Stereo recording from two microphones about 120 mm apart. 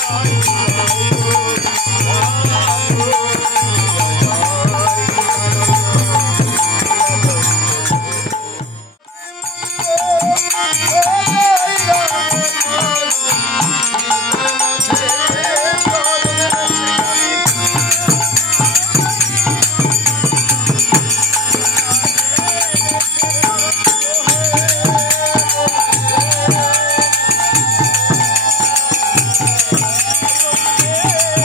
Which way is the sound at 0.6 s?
70° left (ahead or behind).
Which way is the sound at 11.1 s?
Centre (ahead or behind).